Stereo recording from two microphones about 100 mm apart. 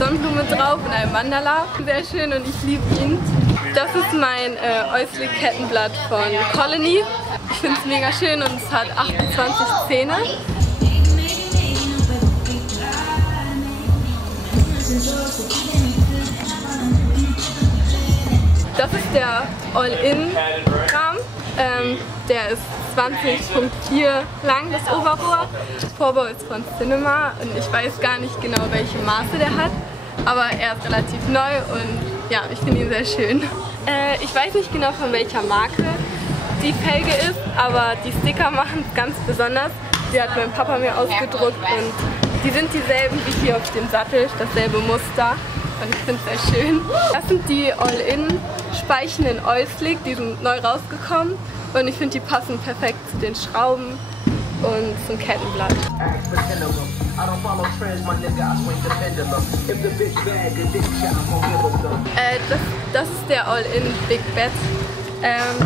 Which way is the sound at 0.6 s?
Centre (ahead or behind).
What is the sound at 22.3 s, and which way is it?
Speech, 5° left (ahead or behind).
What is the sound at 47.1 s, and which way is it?
Speech, 20° right (ahead or behind).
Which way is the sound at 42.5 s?
15° left (ahead or behind).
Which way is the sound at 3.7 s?
Centre (ahead or behind).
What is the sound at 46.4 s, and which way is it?
Speech, centre (ahead or behind).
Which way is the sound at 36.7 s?
5° left (ahead or behind).